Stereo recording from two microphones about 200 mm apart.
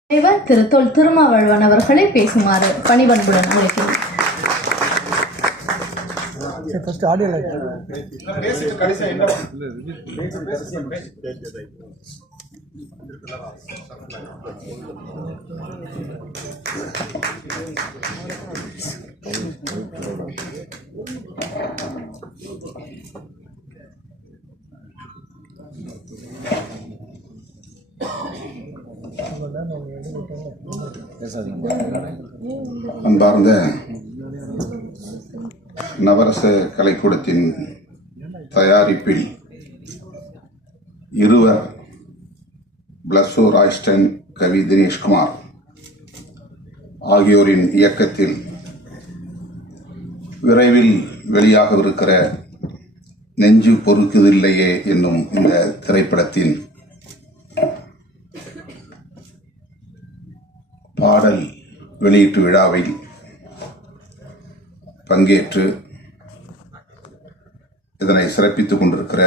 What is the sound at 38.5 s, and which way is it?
Speech, 55° left (ahead or behind).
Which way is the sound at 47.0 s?
55° left (ahead or behind).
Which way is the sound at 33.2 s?
55° left (ahead or behind).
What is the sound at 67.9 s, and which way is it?
A man's voice, 55° left (ahead or behind).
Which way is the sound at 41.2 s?
55° left (ahead or behind).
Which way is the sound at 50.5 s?
55° left (ahead or behind).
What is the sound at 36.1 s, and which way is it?
Speech, 60° left (ahead or behind).